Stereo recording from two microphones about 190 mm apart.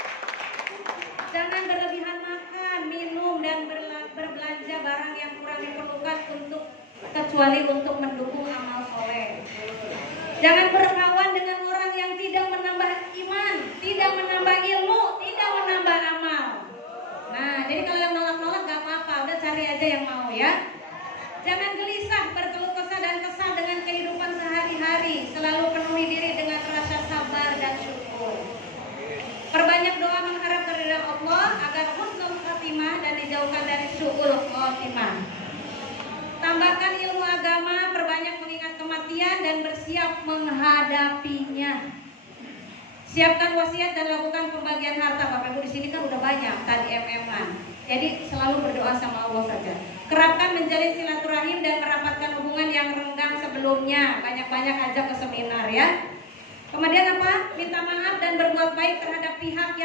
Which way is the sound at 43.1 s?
55° left (ahead or behind).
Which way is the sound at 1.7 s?
55° left (ahead or behind).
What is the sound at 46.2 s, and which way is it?
A woman's voice, 55° left (ahead or behind).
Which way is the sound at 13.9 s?
55° left (ahead or behind).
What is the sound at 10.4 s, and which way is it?
A woman's voice, 55° left (ahead or behind).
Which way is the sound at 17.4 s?
55° left (ahead or behind).